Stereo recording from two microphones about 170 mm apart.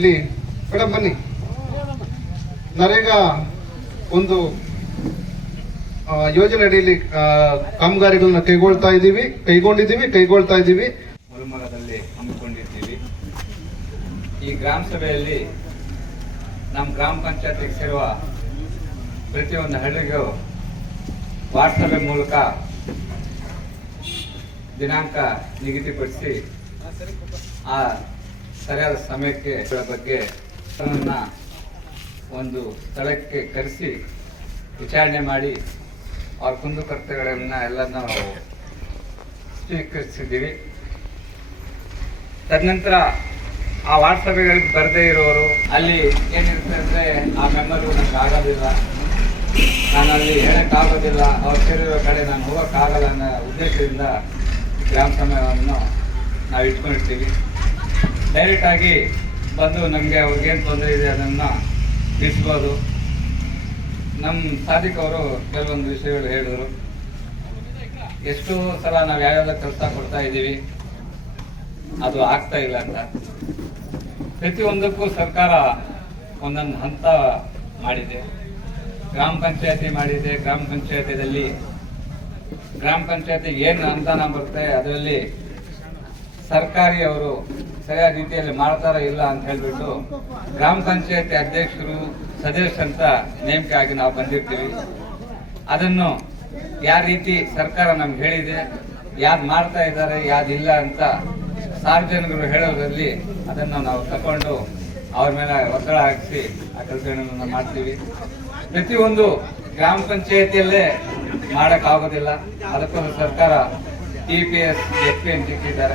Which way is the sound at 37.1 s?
15° left (ahead or behind).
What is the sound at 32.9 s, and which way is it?
Speech, 25° left (ahead or behind).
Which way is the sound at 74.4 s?
20° left (ahead or behind).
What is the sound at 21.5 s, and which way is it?
Speech, 25° left (ahead or behind).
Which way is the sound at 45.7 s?
20° left (ahead or behind).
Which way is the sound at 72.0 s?
25° left (ahead or behind).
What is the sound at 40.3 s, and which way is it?
Speech, 20° left (ahead or behind).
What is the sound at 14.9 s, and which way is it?
Speech, 25° left (ahead or behind).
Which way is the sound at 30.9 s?
20° left (ahead or behind).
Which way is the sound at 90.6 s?
30° left (ahead or behind).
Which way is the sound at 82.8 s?
30° left (ahead or behind).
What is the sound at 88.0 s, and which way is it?
A man's voice, 30° left (ahead or behind).